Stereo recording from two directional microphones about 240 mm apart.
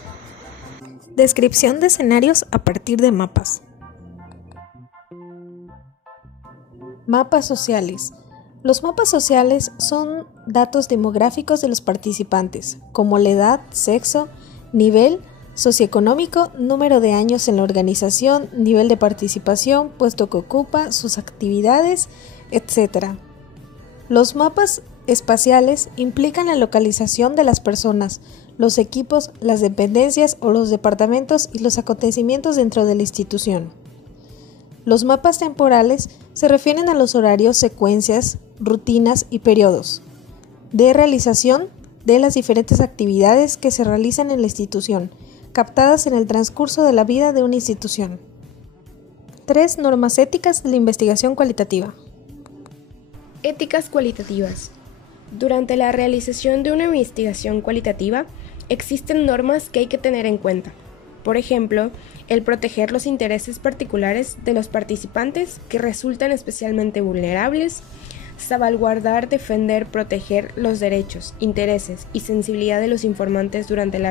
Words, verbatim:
Descripción de escenarios a partir de mapas. Mapas sociales. Los mapas sociales son datos demográficos de los participantes, como la edad, sexo, nivel socioeconómico, número de años en la organización, nivel de participación, puesto que ocupa, sus actividades, etcétera. Los mapas espaciales implican la localización de las personas, los equipos, las dependencias o los departamentos y los acontecimientos dentro de la institución. Los mapas temporales se refieren a los horarios, secuencias, rutinas y periodos de realización de las diferentes actividades que se realizan en la institución, captadas en el transcurso de la vida de una institución. tres Normas éticas de la investigación cualitativa. Éticas cualitativas. Durante la realización de una investigación cualitativa, existen normas que hay que tener en cuenta. Por ejemplo, el proteger los intereses particulares de los participantes que resultan especialmente vulnerables, salvaguardar, defender, proteger los derechos, intereses y sensibilidad de los informantes durante la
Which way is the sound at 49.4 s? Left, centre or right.
Left.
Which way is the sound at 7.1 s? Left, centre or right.
Left.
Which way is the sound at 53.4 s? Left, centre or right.
Left.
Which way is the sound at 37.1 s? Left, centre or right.
Left.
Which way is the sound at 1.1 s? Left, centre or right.
Left.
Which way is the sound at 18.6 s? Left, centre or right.
Left.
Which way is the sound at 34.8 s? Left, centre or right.
Left.